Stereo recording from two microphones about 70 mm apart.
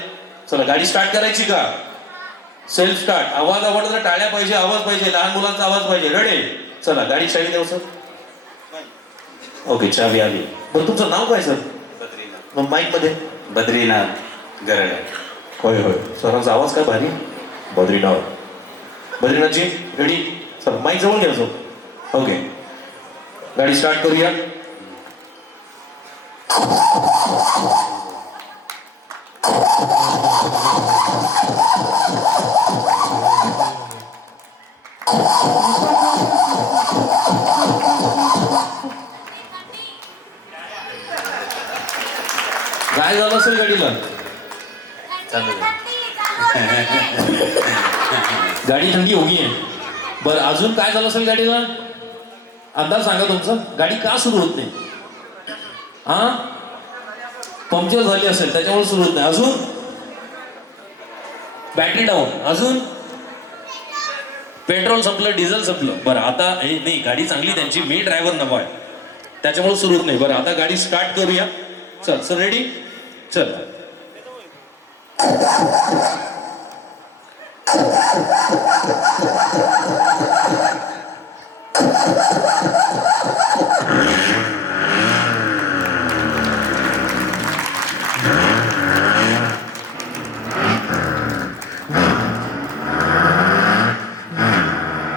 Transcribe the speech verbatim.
चला गाडी स्टार्ट करायची का? Self start. आवाज आवडला तर टाळ्या पाहिजे, आवाज पाहिजे, लहान मुलांचा आवाज पाहिजे. रेडी? चला गाडी चावी देऊ सर. ओके चावी आली. बरं तुमचं नाव काय सर? बद्रीनाथ. मग माईक मध्ये? बद्रीनाथ गरड. होय होय सरांचा आवाज काय भारी. बद्रीनाथ. बद्रीनाथजी रेडी? चला माईक जवळ घ्या सर. ओके गाडी स्टार्ट करूया. काय झालं असेल गाडीला? गाडी थंडी होगी आहे. बरं अजून काय झालं असेल गाडीला? अंदाज सांगा तुमचा. गाडी का सुरू होत नाही? हा पंक्चर झाली असेल त्याच्यामुळे सुरू होत नाही. अजून बॅटरी डाऊन. अजून पेट्रोल संपलं, डिझेल संपलं. बरं आता हे नाही गाडी चांगली त्यांची, मी ड्रायव्हर नको आहे त्याच्यामुळे सुरू होत नाही. बरं आता गाडी स्टार्ट करूया. चल सर रेडी? चल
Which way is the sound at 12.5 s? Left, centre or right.
Left.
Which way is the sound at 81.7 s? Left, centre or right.
Left.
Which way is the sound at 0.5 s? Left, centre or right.
Left.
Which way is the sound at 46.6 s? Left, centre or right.
Left.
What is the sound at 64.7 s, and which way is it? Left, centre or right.
A man's voice, left.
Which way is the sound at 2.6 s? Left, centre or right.
Left.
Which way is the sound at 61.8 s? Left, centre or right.
Left.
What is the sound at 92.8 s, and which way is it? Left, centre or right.
Vehicle, left.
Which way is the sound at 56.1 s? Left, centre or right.
Left.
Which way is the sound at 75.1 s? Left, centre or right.
Left.